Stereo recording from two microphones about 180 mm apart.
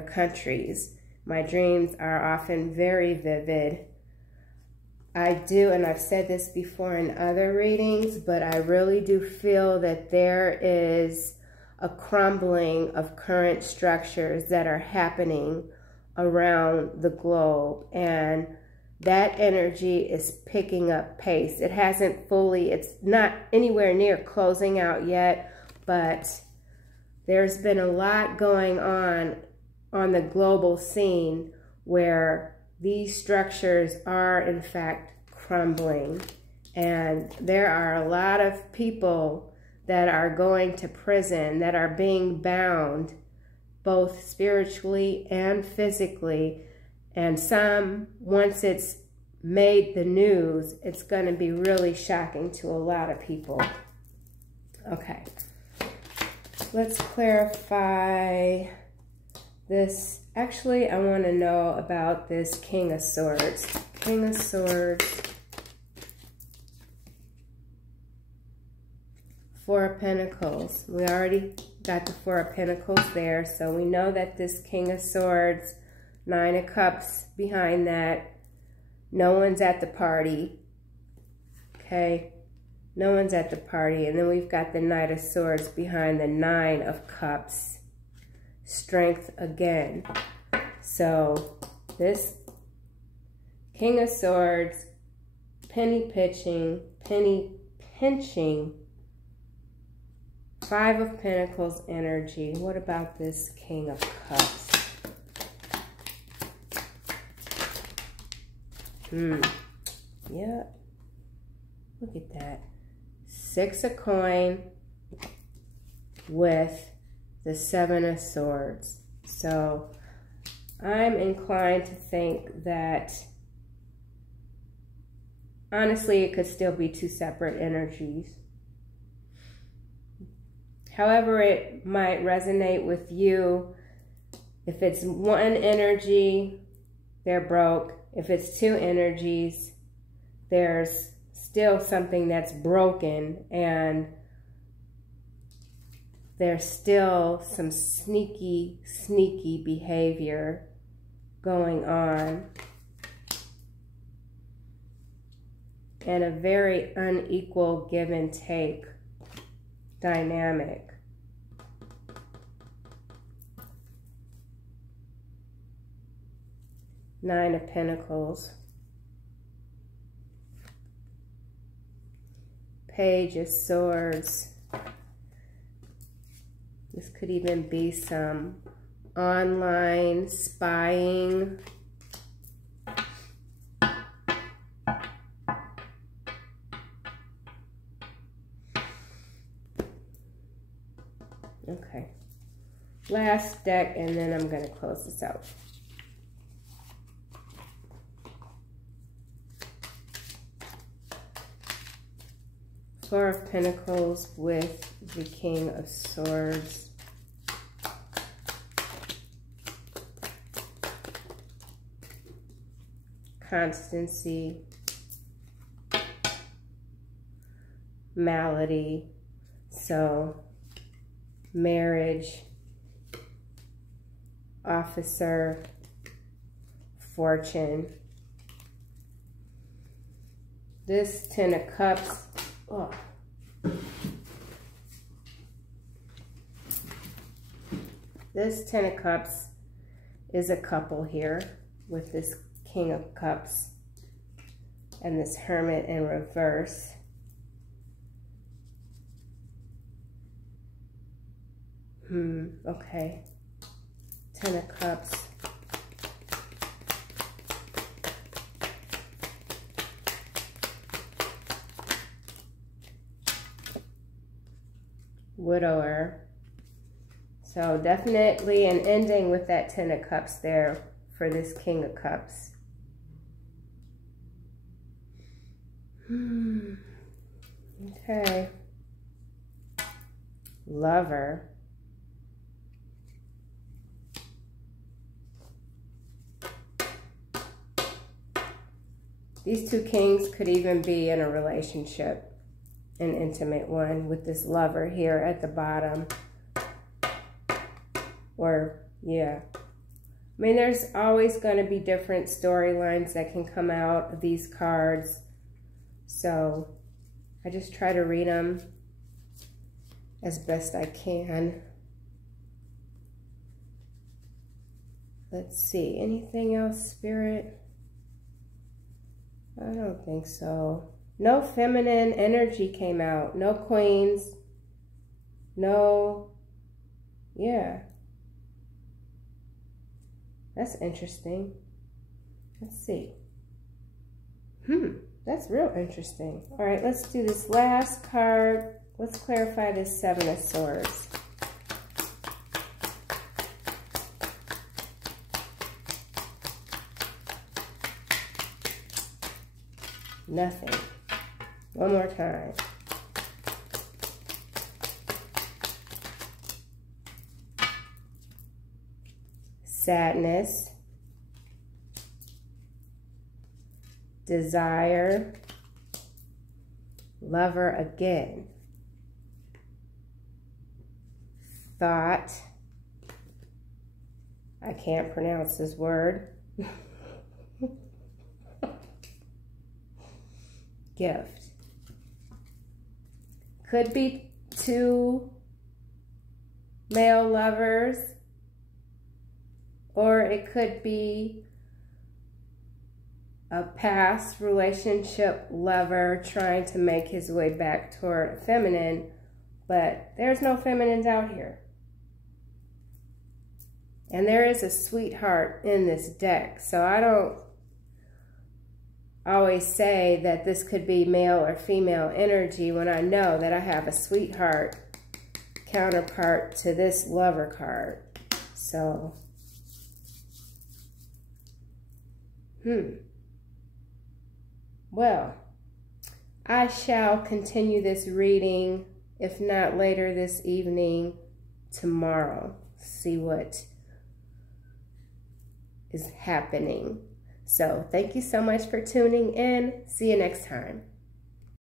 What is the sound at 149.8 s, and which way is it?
Speech, 10° left (ahead or behind).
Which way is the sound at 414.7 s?
10° right (ahead or behind).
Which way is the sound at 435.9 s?
15° left (ahead or behind).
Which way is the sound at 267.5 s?
15° left (ahead or behind).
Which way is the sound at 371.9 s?
15° left (ahead or behind).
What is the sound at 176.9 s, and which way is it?
Speech, 10° left (ahead or behind).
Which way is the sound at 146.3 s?
10° left (ahead or behind).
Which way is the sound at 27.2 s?
10° left (ahead or behind).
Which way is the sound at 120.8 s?
5° left (ahead or behind).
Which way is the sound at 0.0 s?
15° left (ahead or behind).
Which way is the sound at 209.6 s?
5° right (ahead or behind).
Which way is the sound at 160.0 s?
10° left (ahead or behind).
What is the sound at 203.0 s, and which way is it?
Speech, 10° left (ahead or behind).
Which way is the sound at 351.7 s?
15° left (ahead or behind).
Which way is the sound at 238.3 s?
15° left (ahead or behind).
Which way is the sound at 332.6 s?
15° left (ahead or behind).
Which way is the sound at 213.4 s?
5° left (ahead or behind).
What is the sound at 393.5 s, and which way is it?
A woman's voice, 15° left (ahead or behind).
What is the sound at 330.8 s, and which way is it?
Speech, 10° left (ahead or behind).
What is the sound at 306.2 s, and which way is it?
Speech, 10° left (ahead or behind).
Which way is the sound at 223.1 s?
5° right (ahead or behind).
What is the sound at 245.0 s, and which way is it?
A woman's voice, 15° left (ahead or behind).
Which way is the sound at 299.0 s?
15° left (ahead or behind).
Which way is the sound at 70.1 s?
5° left (ahead or behind).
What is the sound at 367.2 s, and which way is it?
Speech, 15° left (ahead or behind).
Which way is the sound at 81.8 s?
15° left (ahead or behind).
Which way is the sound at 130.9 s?
5° left (ahead or behind).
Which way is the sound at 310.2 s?
15° left (ahead or behind).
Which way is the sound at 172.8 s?
10° left (ahead or behind).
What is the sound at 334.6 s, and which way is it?
Speech, 15° left (ahead or behind).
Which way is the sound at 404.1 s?
10° left (ahead or behind).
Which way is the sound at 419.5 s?
Centre (ahead or behind).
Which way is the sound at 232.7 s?
15° left (ahead or behind).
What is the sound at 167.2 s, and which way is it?
Speech, 15° left (ahead or behind).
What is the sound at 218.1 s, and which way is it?
A woman's voice, 10° left (ahead or behind).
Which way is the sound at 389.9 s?
10° left (ahead or behind).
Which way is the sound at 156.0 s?
10° left (ahead or behind).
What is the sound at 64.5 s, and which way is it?
Speech, 15° left (ahead or behind).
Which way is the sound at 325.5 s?
10° left (ahead or behind).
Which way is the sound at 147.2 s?
30° left (ahead or behind).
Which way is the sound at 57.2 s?
15° left (ahead or behind).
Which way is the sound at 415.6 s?
15° left (ahead or behind).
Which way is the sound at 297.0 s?
Centre (ahead or behind).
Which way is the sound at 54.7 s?
10° left (ahead or behind).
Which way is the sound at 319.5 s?
15° left (ahead or behind).